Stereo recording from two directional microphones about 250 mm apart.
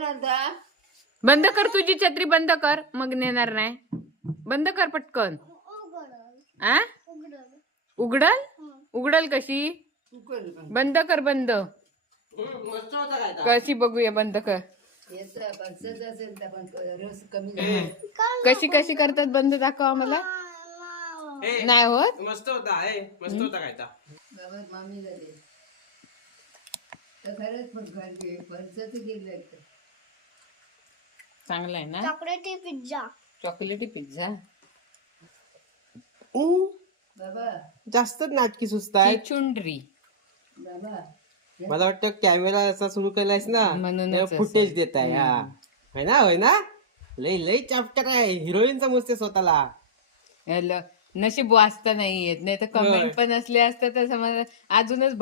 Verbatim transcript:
बंद कर तुझी छत्री, बंद कर, मग नेणार नाही. बंद कर पटकन. आ उघडल उघडल कशी? बंद कर, बंद कशी बघूया. बंद कर. कशी कशी करतात बंद, दाखव आम्हाला. नाही होत. मस्त होता आहे, मस्त होता काय मामी झाले तर खरंच पण गेलं. चांगला आहे ना. चॉकलेटी पिझ्झा. चॉकलेटी पिझ्झा. ऊ बाबा जास्त नाटकी सुचताय. चुंडरी बाबा मला वाटतं कॅमेरा असा सुरू केलायस ना म्हणून फुटेज देत आहे. हा है ना, होय ना. लई लई चापटर आहे. हिरोईन समजते स्वतःला. नशीब वाचता नाही येत, नाही तर कमेंट पण असले असतात तर समज अजूनच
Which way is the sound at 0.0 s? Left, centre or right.
Right.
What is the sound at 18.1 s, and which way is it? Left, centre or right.
A woman's voice, centre.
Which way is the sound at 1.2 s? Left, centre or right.
Centre.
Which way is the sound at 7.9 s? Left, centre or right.
Centre.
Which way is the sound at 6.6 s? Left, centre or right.
Centre.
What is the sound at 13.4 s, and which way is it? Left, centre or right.
A woman's voice, centre.